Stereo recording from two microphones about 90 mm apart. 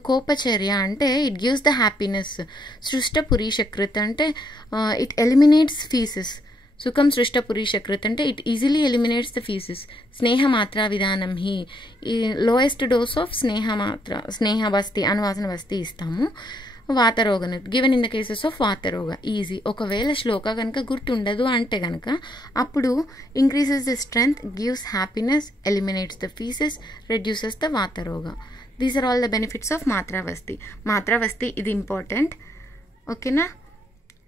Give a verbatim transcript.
కోపచర్య అంటే it gives the happiness. సృష్ట పురీషకృత్ అంటే it eliminates faeces. సుఖం సృష్ట పురీషకృత్ అంటే it easily eliminates the faeces. స్నేహ మాత్ర విధానం హి, ఈ లోయెస్ట్ డోస్ ఆఫ్ స్నేహ మాత్ర స్నేహ బస్తి అనువాసన బస్తి ఇస్తాము. వాతరోగను given in the cases of వాతరోగ easy. ఒకవేళ శ్లోక కనుక గుర్తుండదు అంటే కనుక అప్పుడు increases the strength, gives happiness, eliminates the faeces, reduces the వాతరోగ. These are all the benefits of మాత్రావస్తి. మాత్రావస్తి ఇది ఇంపార్టెంట్, ఓకేనా.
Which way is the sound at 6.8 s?
70° left (ahead or behind).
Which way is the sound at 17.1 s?
60° left (ahead or behind).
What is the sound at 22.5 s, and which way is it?
A woman's voice, 40° left (ahead or behind).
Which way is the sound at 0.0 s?
55° left (ahead or behind).